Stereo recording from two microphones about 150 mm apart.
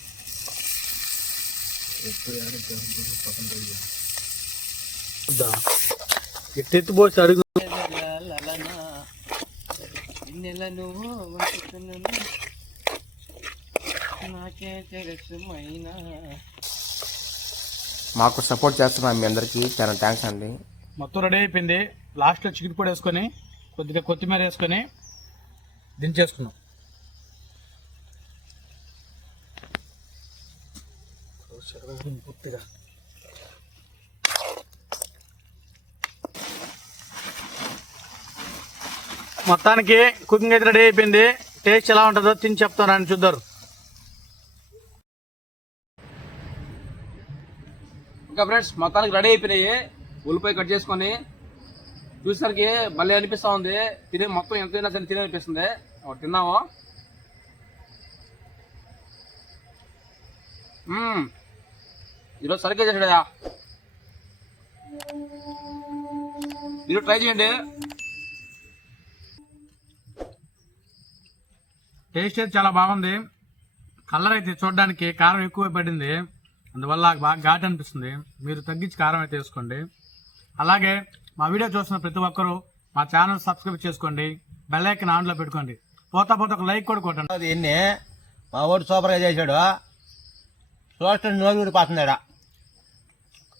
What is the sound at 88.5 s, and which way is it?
A man's voice, 5° right (ahead or behind).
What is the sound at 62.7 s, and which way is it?
Speech, 20° left (ahead or behind).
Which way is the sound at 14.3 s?
65° right (ahead or behind).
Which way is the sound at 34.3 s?
25° right (ahead or behind).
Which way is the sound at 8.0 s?
65° right (ahead or behind).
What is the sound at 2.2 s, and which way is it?
Speech, 25° left (ahead or behind).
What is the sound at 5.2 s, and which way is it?
Sizzle, 5° right (ahead or behind).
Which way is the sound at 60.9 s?
20° left (ahead or behind).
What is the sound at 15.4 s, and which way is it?
Speech, 50° right (ahead or behind).